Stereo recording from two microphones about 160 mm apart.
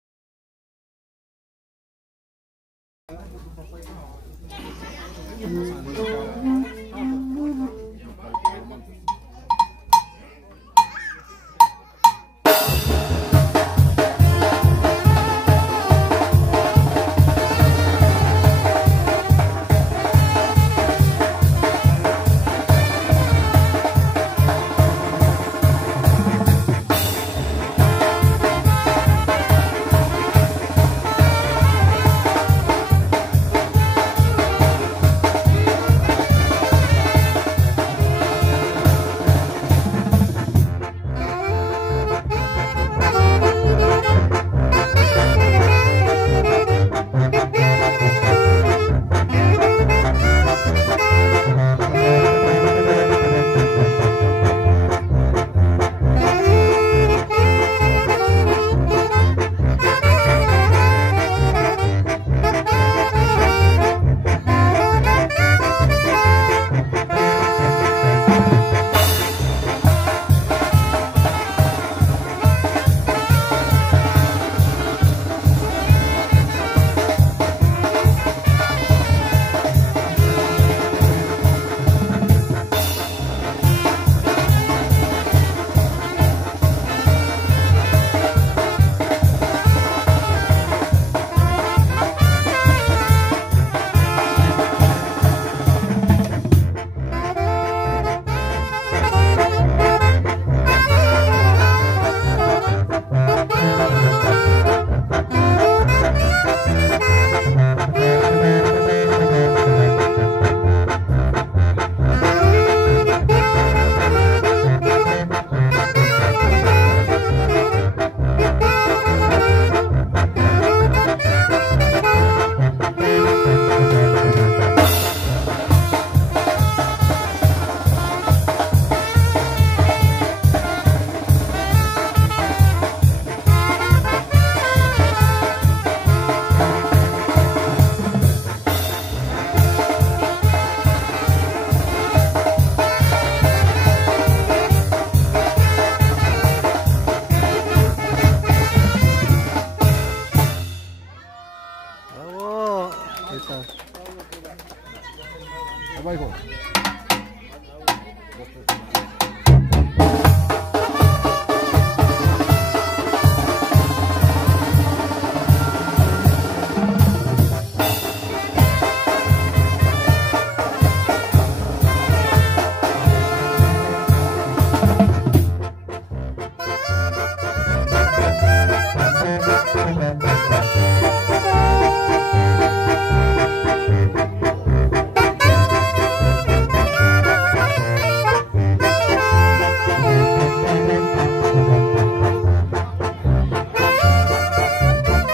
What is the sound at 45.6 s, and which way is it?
Music, 45° right (ahead or behind).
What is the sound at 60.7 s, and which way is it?
Music, centre (ahead or behind).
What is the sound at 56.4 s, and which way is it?
Music, 45° right (ahead or behind).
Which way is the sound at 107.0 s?
50° right (ahead or behind).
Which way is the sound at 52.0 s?
45° right (ahead or behind).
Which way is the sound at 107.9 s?
45° right (ahead or behind).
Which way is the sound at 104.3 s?
35° right (ahead or behind).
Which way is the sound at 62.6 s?
Centre (ahead or behind).